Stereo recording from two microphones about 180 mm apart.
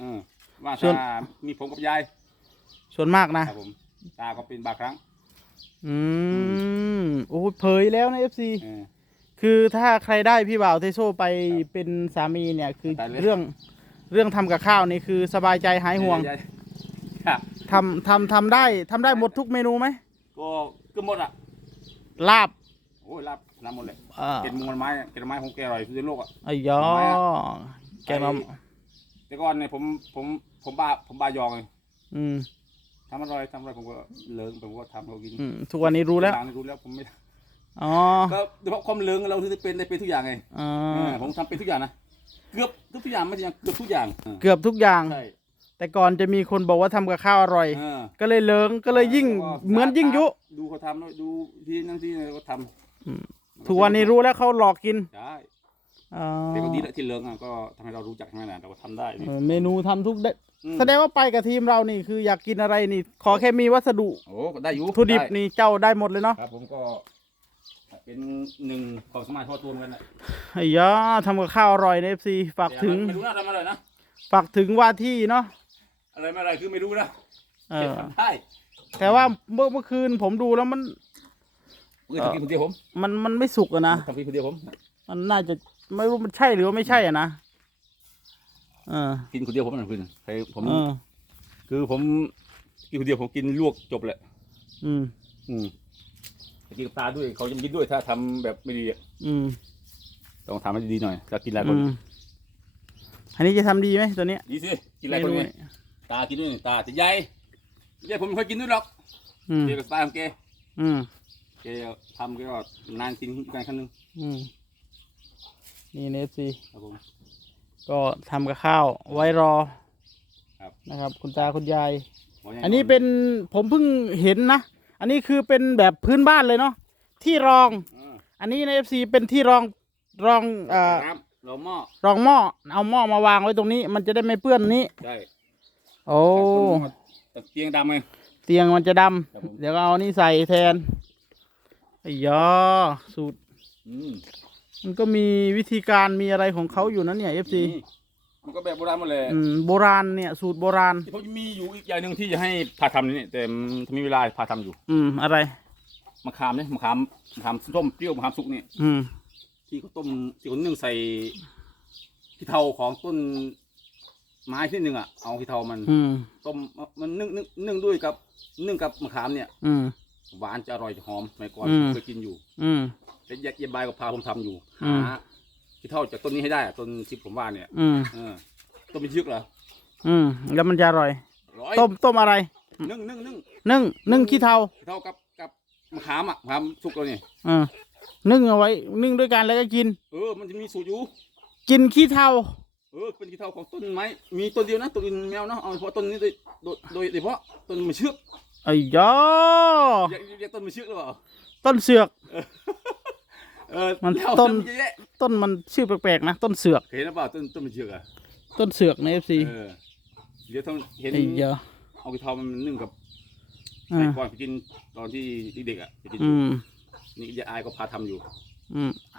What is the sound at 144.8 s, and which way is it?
Speech, 10° left (ahead or behind).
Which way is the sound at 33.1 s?
15° left (ahead or behind).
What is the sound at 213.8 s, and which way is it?
Speech, 15° left (ahead or behind).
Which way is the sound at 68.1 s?
40° right (ahead or behind).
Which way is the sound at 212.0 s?
10° left (ahead or behind).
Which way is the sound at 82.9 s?
10° right (ahead or behind).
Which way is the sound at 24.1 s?
Centre (ahead or behind).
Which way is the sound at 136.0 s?
15° right (ahead or behind).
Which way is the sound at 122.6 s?
30° left (ahead or behind).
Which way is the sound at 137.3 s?
65° right (ahead or behind).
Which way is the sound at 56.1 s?
15° left (ahead or behind).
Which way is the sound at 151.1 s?
40° right (ahead or behind).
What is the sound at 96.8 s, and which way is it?
Speech, 20° right (ahead or behind).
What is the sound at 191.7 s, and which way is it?
Speech, 25° left (ahead or behind).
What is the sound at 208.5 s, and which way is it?
Speech, 40° left (ahead or behind).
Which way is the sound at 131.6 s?
Centre (ahead or behind).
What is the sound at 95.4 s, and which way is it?
Speech, 5° right (ahead or behind).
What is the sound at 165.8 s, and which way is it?
Speech, 35° left (ahead or behind).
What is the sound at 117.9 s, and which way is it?
Speech, 10° left (ahead or behind).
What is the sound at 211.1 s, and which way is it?
Speech, 30° left (ahead or behind).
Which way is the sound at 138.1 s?
5° right (ahead or behind).